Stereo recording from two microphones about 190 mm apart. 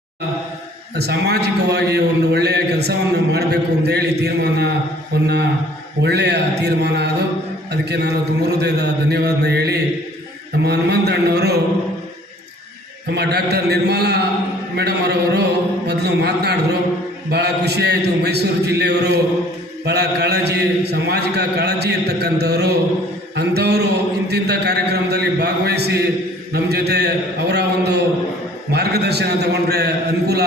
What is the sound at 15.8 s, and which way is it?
A man's voice, 60° right (ahead or behind).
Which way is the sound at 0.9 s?
60° right (ahead or behind).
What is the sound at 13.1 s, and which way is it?
A man's voice, 60° right (ahead or behind).